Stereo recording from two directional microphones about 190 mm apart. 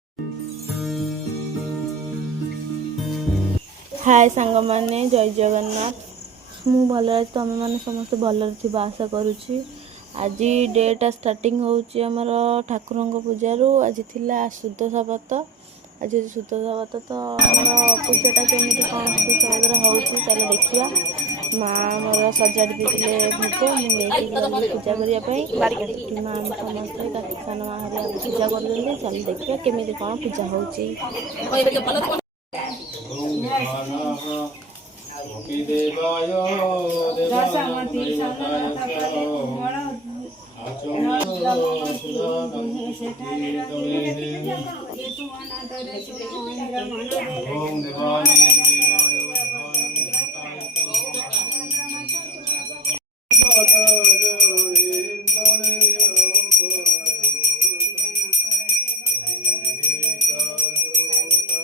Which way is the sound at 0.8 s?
Centre (ahead or behind).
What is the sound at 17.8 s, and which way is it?
Speech, 10° right (ahead or behind).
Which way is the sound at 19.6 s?
30° right (ahead or behind).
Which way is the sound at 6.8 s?
25° right (ahead or behind).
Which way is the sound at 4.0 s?
40° right (ahead or behind).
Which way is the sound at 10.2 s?
35° right (ahead or behind).